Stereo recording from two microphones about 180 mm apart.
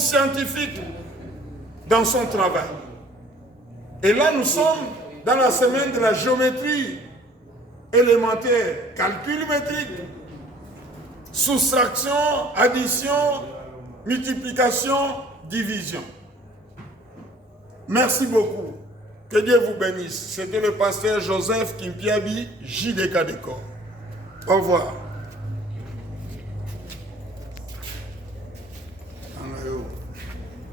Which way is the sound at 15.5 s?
10° right (ahead or behind).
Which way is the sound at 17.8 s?
10° right (ahead or behind).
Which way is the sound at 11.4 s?
Centre (ahead or behind).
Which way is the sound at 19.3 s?
Centre (ahead or behind).